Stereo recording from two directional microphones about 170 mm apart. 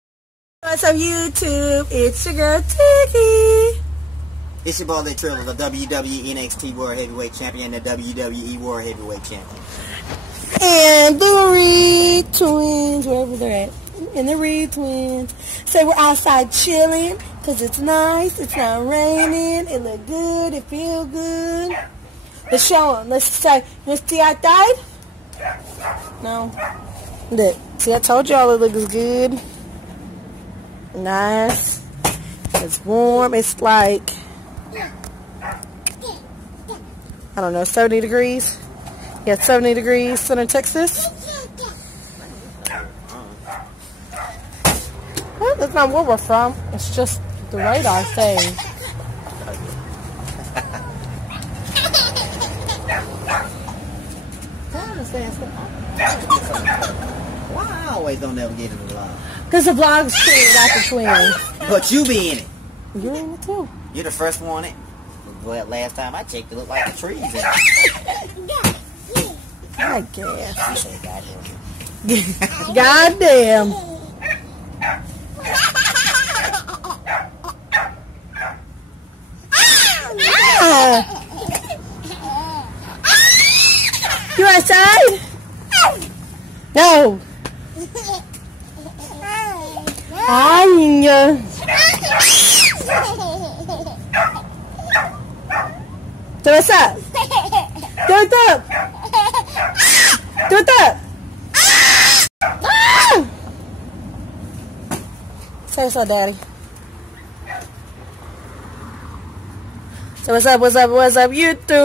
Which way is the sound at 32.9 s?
20° right (ahead or behind).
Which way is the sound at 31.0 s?
15° right (ahead or behind).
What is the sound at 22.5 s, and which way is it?
A child's voice, 35° right (ahead or behind).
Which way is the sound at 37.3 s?
5° right (ahead or behind).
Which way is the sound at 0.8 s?
10° right (ahead or behind).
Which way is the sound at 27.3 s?
25° right (ahead or behind).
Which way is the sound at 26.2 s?
35° right (ahead or behind).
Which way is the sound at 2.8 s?
Centre (ahead or behind).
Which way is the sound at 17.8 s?
40° right (ahead or behind).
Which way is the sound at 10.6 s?
20° right (ahead or behind).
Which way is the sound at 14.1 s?
50° right (ahead or behind).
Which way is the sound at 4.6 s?
20° right (ahead or behind).